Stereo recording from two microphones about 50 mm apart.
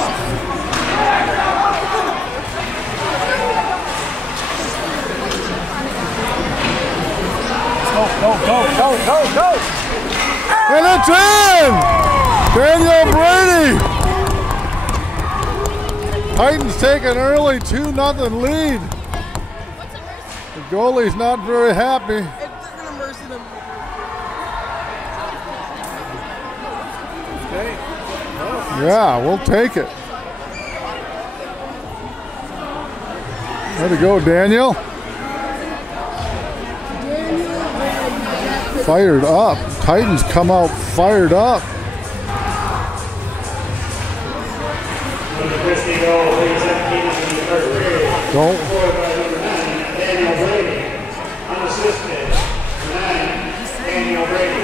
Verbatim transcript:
Go, go, go, go, go! And a ten! Daniel Brady! Titans take an early two nothing lead. The goalie's not very happy. Yeah, we'll take it. Way to go, Daniel. Fired up. Titans come out fired up. Don't. Daniel Brady. Unassisted. Nine. Daniel Brady.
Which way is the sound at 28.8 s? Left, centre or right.
Centre.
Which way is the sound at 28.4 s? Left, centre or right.
Right.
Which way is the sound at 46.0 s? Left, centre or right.
Centre.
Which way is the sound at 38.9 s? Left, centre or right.
Centre.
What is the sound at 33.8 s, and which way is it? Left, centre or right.
A man's voice, centre.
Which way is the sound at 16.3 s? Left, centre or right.
Centre.